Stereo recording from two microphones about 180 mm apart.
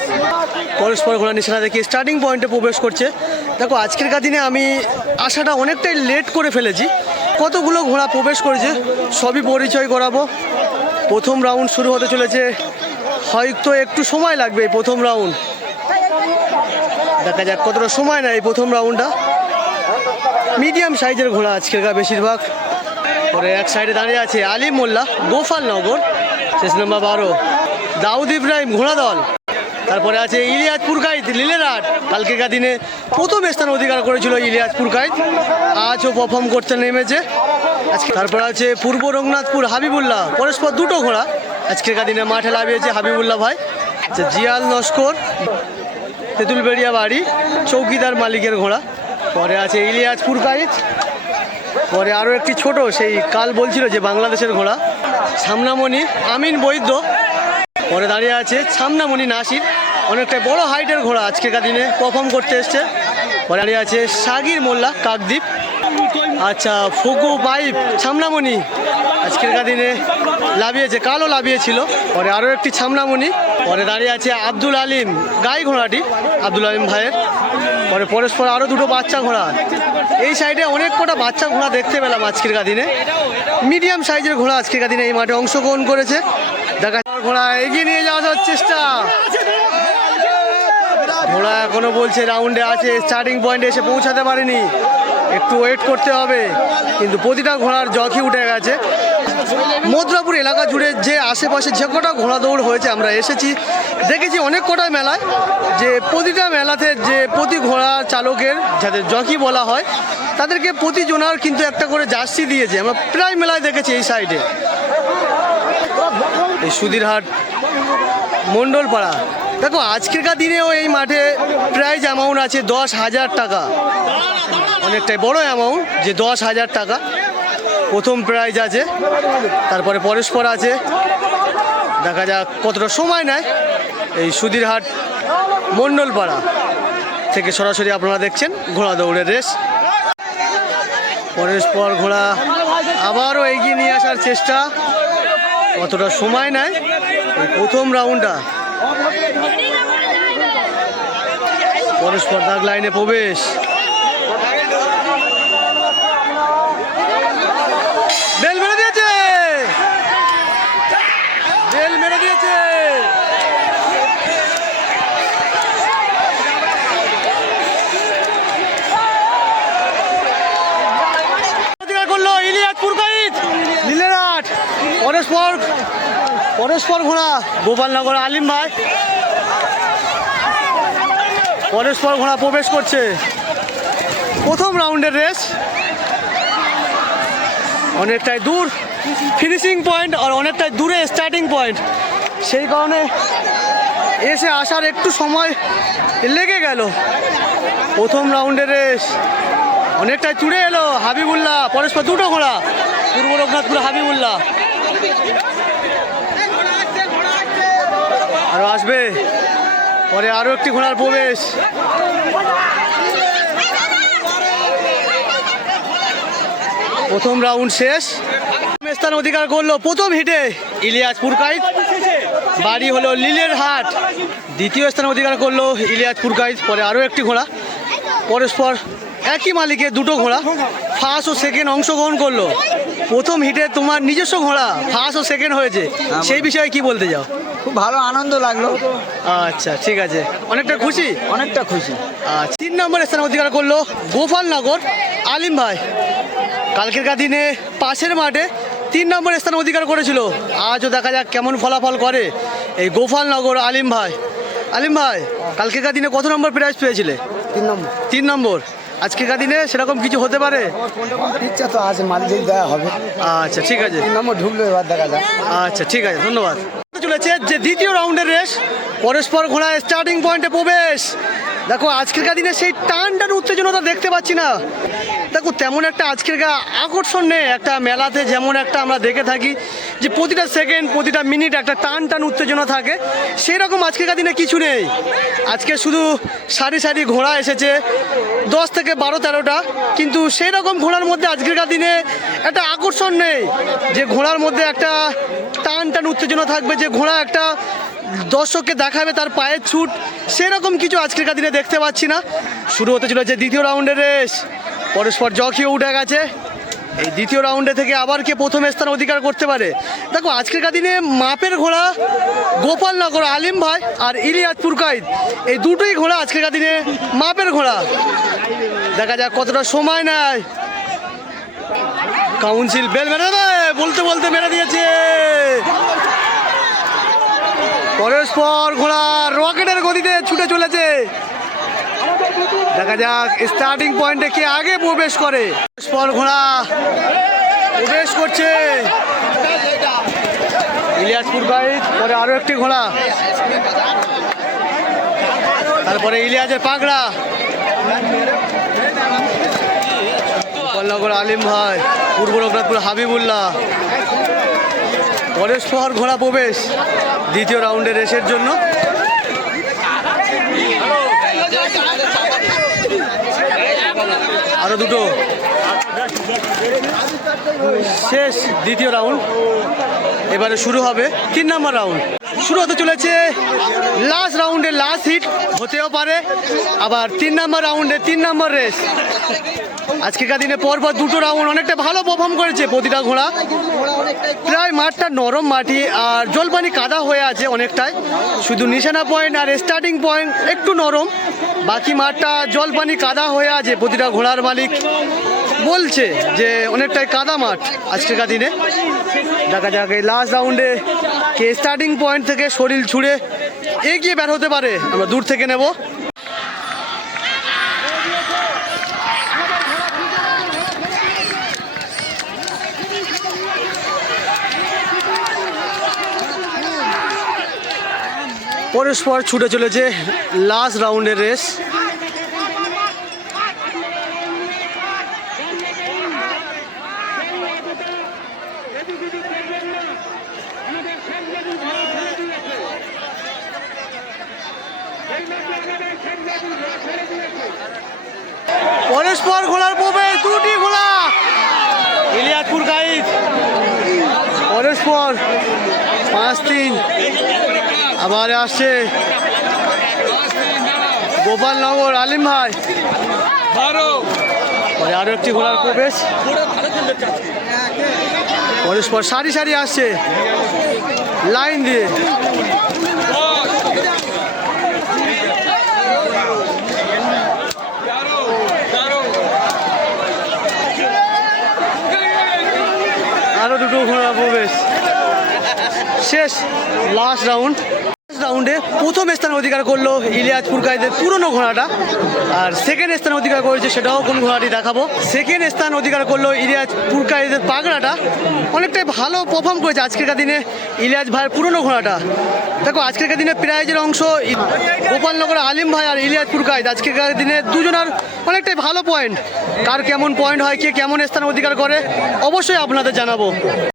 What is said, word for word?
পরস্পর ঘোড়া নিশানা দেখিয়ে স্টার্টিং পয়েন্টে প্রবেশ করছে। দেখো আজকেরকার দিনে আমি আসাটা অনেকটাই লেট করে ফেলেছি, কতগুলো ঘোড়া প্রবেশ করেছে সবই পরিচয় করাবো। প্রথম রাউন্ড শুরু হতে চলেছে, হয়তো একটু সময় লাগবে এই প্রথম রাউন্ড, দেখা যাক কতটা সময় নেয় এই প্রথম রাউন্ডটা। মিডিয়াম সাইজের ঘোড়া আজকেরকার বেশিরভাগ। পরে এক সাইডে দাঁড়িয়ে আছে আলী মোল্লা গোপালনগর, শেষ নাম্বার বারো দাউদ ইব্রাহিম ঘোড়া দল। তারপরে আছে ইলিয়াস পুরকাইত লিলেরহাট, কালকেকার দিনে প্রথম স্থান অধিকার করেছিল ইলিয়াস পুরকাইত, আজও পারফর্ম করতে নেমেছে আজকে। তারপর আছে পূর্ব রঘুনাথপুর হাবিবুল্লাহ, পরস্পর দুটো ঘোড়া আজকেরকার দিনে মাঠে লাভিয়েছে হাবিবুল্লাহ ভাই। আচ্ছা জিয়াল নস্কর তেঁতুলবেড়িয়া বাড়ি, চৌকিদার মালিকের ঘোড়া। পরে আছে ইলিয়াস পুরকাইত, পরে আরও একটি ছোট, সেই কাল বলছিল যে বাংলাদেশের ঘোড়া সামনামণি আমিন বৈদ্য। পরে দাঁড়িয়ে আছে সামনামণি নাসির, অনেকটা বড় হাইটের ঘোড়া আজকেরকার দিনে পারফর্ম করতে এসছে। পরে দাঁড়িয়ে আছে সাগির মোল্লা কাকদ্বীপ। আচ্ছা ফুকু পাইপ সামনামণি আজকেরকার দিনে লাভিয়েছে, কালও লাভিয়েছিল। পরে আরও একটি সামনামণি। পরে দাঁড়িয়ে আছে আব্দুল আলিম গাই ঘোড়াটি আব্দুল আলিম ভাইয়ের। পরে পরস্পর আরও দুটো বাচ্চা ঘোড়া, এই সাইডে অনেক কটা বাচ্চা ঘোড়া দেখতে পেলাম আজকেরকার দিনে। মিডিয়াম সাইজের ঘোড়া আজকেরকার দিনে এই মাঠে অংশগ্রহণ করেছে। দেখা ঘোড়া এগিয়ে নিয়ে যাওয়ার চেষ্টা, ঘোড়া এখনো বলছে রাউন্ডে আছে, স্টার্টিং পয়েন্টে এসে পৌঁছাতে পারেনি, একটু ওয়েট করতে হবে। কিন্তু প্রতিটা ঘোড়ার জখি উঠে গেছে। মথুরাপুর এলাকা জুড়ে যে আশেপাশে যে কটা ঘোড়া দৌড় হয়েছে আমরা এসেছি, দেখেছি অনেক কটা মেলায়, যে প্রতিটা মেলাতে যে প্রতি ঘোড়া চালকের যাদের জকি বলা হয় তাদেরকে প্রতিজনার কিন্তু একটা করে জার্সি দিয়েছে, আমরা প্রায় মেলায় দেখেছি এই সাইডে। এই সুধীরহাট মণ্ডলপাড়া, দেখো আজকেরকার দিনেও এই মাঠে প্রাইজ অ্যামাউন্ট আছে দশ হাজার টাকা, অনেকটাই বড় অ্যামাউন্ট, যে দশ হাজার টাকা প্রথম প্রাইজ আছে। তারপরে পরস্পর আছে, দেখা যাক কতটা সময় নেয়। এই সুধীরহাট মণ্ডলপাড়া থেকে সরাসরি আপনারা দেখছেন ঘোড়া দৌড়ের রেস। পরস্পর ঘোড়া আবারও এগিয়ে নিয়ে আসার চেষ্টা, কতটা সময় নেয় এই প্রথম রাউন্ডটা। পরস্পর দাগ লাইনে প্রবেশ, বেল মেরে দিয়েছে, বেল মেরে দিয়েছে। করলো ইলিয়াস পুরকাইত লিলেরহাট, পরস্পর পরস্পর ঘোড়া গোপালনগর আলিম ভাই, পরস্পর ঘোড়া প্রবেশ করছে প্রথম রাউন্ডের রেস। অনেকটাই দূর ফিনিশিং পয়েন্ট আর অনেকটাই দূরে স্টার্টিং পয়েন্ট, সেই কারণে এসে আসার একটু সময় লেগে গেল। প্রথম রাউন্ডের রেস অনেকটাই চুড়ে এলো হাবিবুল্লাহ, পরস্পর দুটো ঘোড়া পূর্ব রঘুনাথপুর হাবিবুল্লাহ। আরও আসবে, পরে আরও একটি ঘোড়ার প্রবেশ। প্রথম রাউন্ড শেষ, স্থান অধিকার করলো প্রথম হিটে ইলিয়াস পুরকাইত, বাড়ি হলো লিলেরহাট। দ্বিতীয় স্থান অধিকার করলো ইলিয়াস পুরকাইত। পরে আরও একটি ঘোড়া, পরস্পর একই মালিকের দুটো ঘোড়া ফার্স্ট ও সেকেন্ড অংশগ্রহণ করলো। প্রথম হিটে তোমার নিজস্ব ঘোড়া ফার্স্ট ও সেকেন্ড হয়েছে, সেই বিষয়ে কি বলতে যাও? খুব ভালো আনন্দ লাগলো। আচ্ছা ঠিক আছে, অনেকটা খুশি? অনেকটা খুশি। আচ্ছা, তিন নম্বর স্থান অধিকার করলো গোপালনগর আলিম ভাই। কালকেরকার দিনে পাশের মাঠে তিন নম্বর স্থান অধিকার করেছিল, আজও দেখা যাক কেমন ফলাফল করে এই গোপালনগর আলিম ভাই। আলিম ভাই কালকেরকার দিনে কত নম্বর প্রাইজ পেয়েছিলে? তিন নম্বর। তিন নম্বর। আজকেরকার দিনে সেরকম কিছু হতে পারে? ইচ্ছা তো আছে, মালিক যদি দেওয়া হবে। আচ্ছা ঠিক আছে, নম্বর ঢুকলো এবার দেখা যাক। আচ্ছা ঠিক আছে, ধন্যবাদ। চলেছে যে দ্বিতীয় রাউন্ডের রেস, পরস্পর ঘোড়ায় স্টার্টিং পয়েন্টে প্রবেশ। দেখো আজকেরকার দিনে সেই টানটার উত্তেজনতা দেখতে পাচ্ছি না। দেখো তেমন একটা আজকেরকার আকর্ষণ নেই একটা মেলাতে, যেমন একটা আমরা দেখে থাকি যে প্রতিটা সেকেন্ড প্রতিটা মিনিট একটা টান টান উত্তেজনা থাকে, সেই রকম আজকেরকার দিনে কিছু নেই। আজকে শুধু সারি সারি ঘোড়া এসেছে দশ থেকে বারো তেরোটা, কিন্তু সেই রকম ঘোড়ার মধ্যে আজকেরকার দিনে একটা আকর্ষণ নেই যে ঘোড়ার মধ্যে একটা টান টান উত্তেজনা থাকবে, যে ঘোড়া একটা দর্শককে দেখাবে তার পায়ের ছুট, সেরকম কিছু আজকেরকার দিনে দেখতে পাচ্ছি না। শুরু হতে চলেছে দ্বিতীয় রাউন্ডের রেস, পরস্পর জকিও উঠে গেছে। এই দ্বিতীয় রাউন্ডে থেকে আবার কে প্রথম স্থান অধিকার করতে পারে। দেখো আজকেরকার দিনে মাপের ঘোড়া গোপালনগর আলিম ভাই আর ইলিয়াস পুরকাইদ, এই দুটোই ঘোড়া আজকেরকার দিনে মাপের ঘোড়া। দেখা যাক কতটা সময় নেয়। কাউন্সিল বেল মেরে বলতে বলতে মেরে দিয়েছে। পরস্পর ঘোড়া রকেটের গতিতে ছুটে চলেছে। দেখা যাক স্টার্টিং পয়েন্টে কে আগে প্রবেশ করে। পরস্পর ঘোড়া প্রবেশ করছে। ইলিয়াস পুরকাইদ, পরে আরো একটি ঘোড়া, তারপরে ইলিয়াসের পাগড়া, গোপালনগর আলিম ভাই, পূর্ব রঘুনাথপুর হাবিবুল্লাহ। পরস্পর ঘোড়া প্রবেশ দ্বিতীয় রাউন্ডের রেসের জন্য। আরো দুটো, শেষ দ্বিতীয় রাউন্ড, এবারে শুরু হবে তিন নম্বর রাউন্ড। শুরু হতে চলেছে লাস্ট রাউন্ডে লাস্ট হিট হতেও পারে, আবার তিন নম্বর রাউন্ডে তিন নম্বর রেস। আজকেকার দিনে পরপর দুটো রাউন্ড অনেকটা ভালো পারফর্ম করেছে প্রতিটা ঘোড়া। প্রায় মাঠটা নরম মাটি আর জলপানি কাদা হয়ে আছে অনেকটাই, শুধু নিশানা পয়েন্ট আর স্টার্টিং পয়েন্ট একটু নরম, বাকি মাঠটা জলপানি কাদা হয়ে আছে। প্রতিটা ঘোড়ার মালিক বলছে যে অনেকটাই কাদা মাঠ আজকেকার দিনে। দেখা যাক এই লাস্ট রাউন্ডে কে স্টার্টিং পয়েন্ট থেকে শরীর ছুঁড়ে এগিয়ে বের হতে পারে, আমরা দূর থেকে নেব। পরস্পর ছুটে চলেছে লাস্ট রাউন্ডের রেস। পরস্পর ঘোড়ার প্রবেশ, দুটি ঘোড়া, ইলিয়াস পুরকাইদ পরস্পর পাঁচ তিন। আবার আসছে গোপালনগর আলিম ভাই, আরো একটি ঘোড়ার প্রবেশ। পরস্পর সারি সারি আসছে লাইন দিয়ে। আরো দুটো ঘোড়া প্রবেশ। শেষ লাস্ট রাউন্ড। রাউন্ডে প্রথম স্থান অধিকার করলো ইলিয়াস পুরকাইদের পুরনো ঘোড়াটা, আর সেকেন্ড স্থান অধিকার করেছে সেটাও কোন ঘোড়াটি দেখাবো। সেকেন্ড স্থান অধিকার করলো ইলিয়াস পুরকাইদের পাগড়াটা, অনেকটাই ভালো পারফর্ম করেছে আজকেরকার দিনে ইলিয়াস ভাইয়ের পুরনো ঘোড়াটা। দেখো আজকেরকার দিনে প্রাইজের অংশ গোপালনগর আলিম ভাই আর ইলিয়াস পুরকাইদ, আজকেরকার দিনে দুজনের অনেকটাই ভালো পয়েন্ট। কার কেমন পয়েন্ট হয়, কে কেমন স্থান অধিকার করে, অবশ্যই আপনাদের জানাবো।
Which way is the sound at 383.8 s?
20° left (ahead or behind).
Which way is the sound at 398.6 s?
45° right (ahead or behind).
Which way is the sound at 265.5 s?
Centre (ahead or behind).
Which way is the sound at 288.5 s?
Centre (ahead or behind).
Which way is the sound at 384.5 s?
5° left (ahead or behind).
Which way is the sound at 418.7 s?
Centre (ahead or behind).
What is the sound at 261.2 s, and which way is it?
A man's voice, 5° right (ahead or behind).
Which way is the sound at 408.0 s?
5° left (ahead or behind).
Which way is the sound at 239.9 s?
Centre (ahead or behind).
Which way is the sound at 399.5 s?
10° left (ahead or behind).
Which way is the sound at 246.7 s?
5° left (ahead or behind).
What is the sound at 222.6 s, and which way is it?
A man's voice, centre (ahead or behind).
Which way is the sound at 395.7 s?
Centre (ahead or behind).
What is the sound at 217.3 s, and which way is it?
A man's voice, 5° right (ahead or behind).